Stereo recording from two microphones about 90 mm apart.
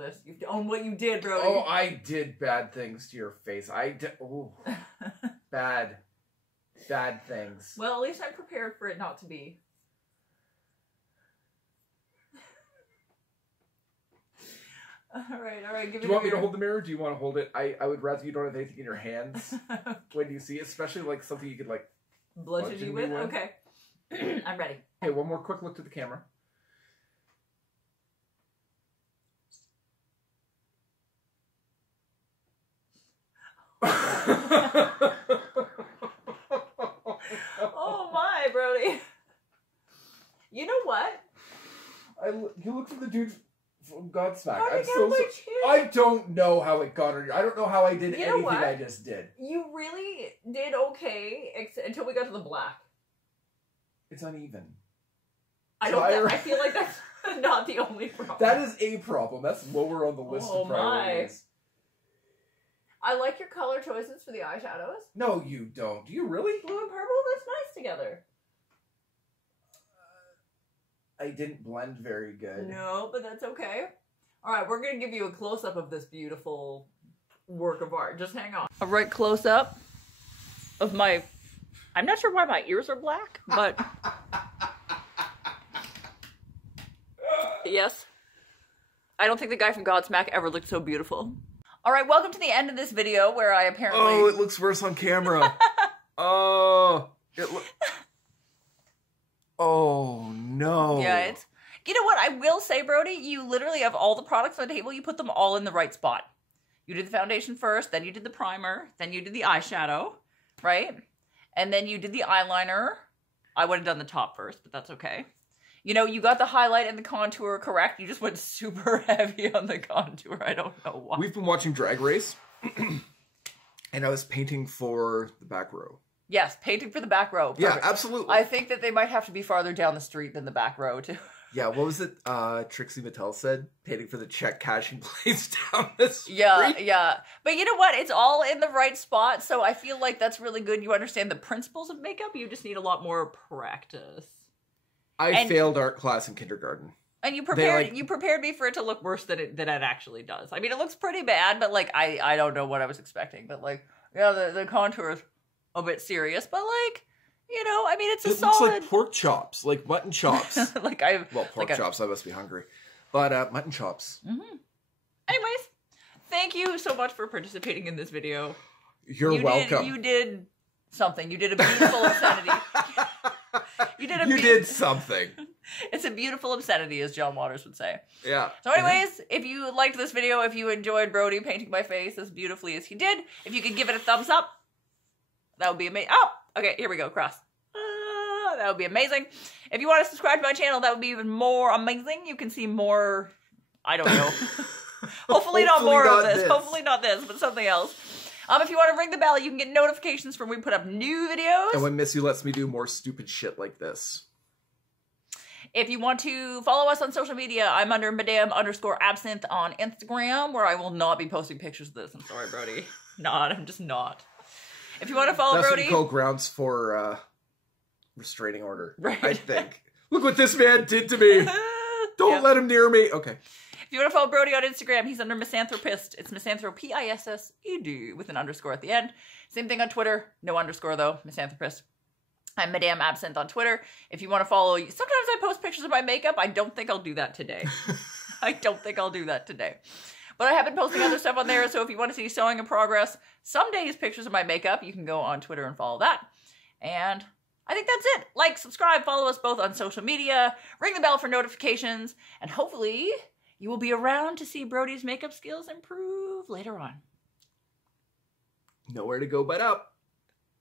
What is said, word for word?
You have to own what you did, Brody. Oh, I did bad things to your face. I did. Oh, bad, bad things. Well, at least I'm prepared for it not to be. All right, all right. Give do you want mirror. me to hold the mirror? Or do you want to hold it? I, I would rather you don't have anything in your hands when you see it, especially like something you could like bludgeon you with. with. Okay, I'm ready. Okay, one more quick look to the camera. Oh my, Brody. You know what? I you look at the dude from Godsmack. How did I'm so, so I don't know how it got on you. I don't know how I did you anything I just did. You really did okay except, until we got to the black. It's uneven. I don't. So I, I feel like that's not the only problem. That is a problem. That's lower on the list oh of priorities. My. I like your color choices for the eyeshadows. No, you don't. Do you really? Blue and purple? That's nice together. Uh, I didn't blend very good. No, but that's okay. All right, we're going to give you a close-up of this beautiful work of art. Just hang on. A right close-up of my... I'm not sure why my ears are black, but... Yes. I don't think the guy from Godsmack ever looked so beautiful. All right, welcome to the end of this video where I apparently... Oh, it looks worse on camera. Oh, it lo Oh, no. Yeah, it's... You know what? I will say, Brody, you literally have all the products on the table. You put them all in the right spot. You did the foundation first, then you did the primer, then you did the eyeshadow, right? And then you did the eyeliner. I would have done the top first, but that's okay. You know, you got the highlight and the contour correct. You just went super heavy on the contour. I don't know why. We've been watching Drag Race, and I was painting for the back row. Yes, painting for the back row. Perfect. Yeah, absolutely. I think that they might have to be farther down the street than the back row, too. Yeah, what was it uh, Trixie Mattel said? Painting for the check cashing place down the street. Yeah, yeah. But you know what? It's all in the right spot, so I feel like that's really good. You understand the principles of makeup. You just need a lot more practice. I and, failed art class in kindergarten. And you prepared like, you prepared me for it to look worse than it than it actually does. I mean, it looks pretty bad, but like I I don't know what I was expecting. But like, yeah, the the contour is a bit serious. But like, you know, I mean, it's a it solid. It looks like pork chops, like mutton chops. like I well, pork like chops. I... I must be hungry, but uh, mutton chops. Mm-hmm. Anyways, thank you so much for participating in this video. You're you welcome. Did, you did something. You did a beautiful obscenity. You did a You did something. It's a beautiful obscenity, as John Waters would say. Yeah. So anyways, mm-hmm. if you liked this video, if you enjoyed Brody painting my face as beautifully as he did, if you could give it a thumbs up, that would be amazing. Oh, okay, here we go, cross. Uh, that would be amazing. If you want to subscribe to my channel, that would be even more amazing. You can see more, I don't know. Hopefully, Hopefully not more not of this. this. Hopefully not this, but something else. Um, if you want to ring the bell, you can get notifications from when we put up new videos. And when Missy lets me do more stupid shit like this. If you want to follow us on social media, I'm under Madame underscore Absinthe on Instagram, where I will not be posting pictures of this. I'm sorry, Brody. Not. I'm just not. If you want to follow That's Brody... That's what you call grounds for uh, restraining order, right. I think. Look what this man did to me. Don't yep. let him near me. Okay. If you want to follow Brody on Instagram, he's under Misanthropist. It's Misanthro P I S S E D with an underscore at the end. Same thing on Twitter. No underscore, though. Misanthropist. I'm Madame Absinthe on Twitter. If you want to follow... Sometimes I post pictures of my makeup. I don't think I'll do that today. I don't think I'll do that today. But I have been posting other stuff on there, so if you want to see sewing in progress, some days pictures of my makeup, you can go on Twitter and follow that. And... I think that's it. Like, subscribe, follow us both on social media, ring the bell for notifications, and hopefully you will be around to see Brody's makeup skills improve later on. Nowhere to go but up.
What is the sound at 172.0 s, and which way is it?
Chuckle, 60° left (ahead or behind).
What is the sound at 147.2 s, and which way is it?
Speech, 5° right (ahead or behind).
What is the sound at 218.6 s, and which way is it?
Speech, 20° left (ahead or behind).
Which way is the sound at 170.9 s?
20° right (ahead or behind).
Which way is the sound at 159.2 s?
65° left (ahead or behind).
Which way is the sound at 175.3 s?
10° right (ahead or behind).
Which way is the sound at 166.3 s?
5° right (ahead or behind).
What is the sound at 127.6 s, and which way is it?
Speech, 50° left (ahead or behind).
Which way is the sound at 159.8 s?
90° left.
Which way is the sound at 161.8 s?
75° left (ahead or behind).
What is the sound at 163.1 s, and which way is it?
Speech, 45° left (ahead or behind).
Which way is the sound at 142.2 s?
10° left (ahead or behind).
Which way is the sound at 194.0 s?
65° left (ahead or behind).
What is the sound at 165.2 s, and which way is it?
Speech, 5° left (ahead or behind).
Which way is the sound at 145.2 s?
55° left (ahead or behind).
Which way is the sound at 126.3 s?
15° right (ahead or behind).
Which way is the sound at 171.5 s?
55° left (ahead or behind).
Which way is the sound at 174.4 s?
50° left (ahead or behind).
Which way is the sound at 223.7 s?
5° right (ahead or behind).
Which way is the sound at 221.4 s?
10° right (ahead or behind).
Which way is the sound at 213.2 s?
5° left (ahead or behind).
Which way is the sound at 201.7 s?
35° left (ahead or behind).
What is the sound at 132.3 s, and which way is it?
Speech, 40° left (ahead or behind).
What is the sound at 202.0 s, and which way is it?
Speech, 45° left (ahead or behind).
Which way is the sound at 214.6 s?
10° right (ahead or behind).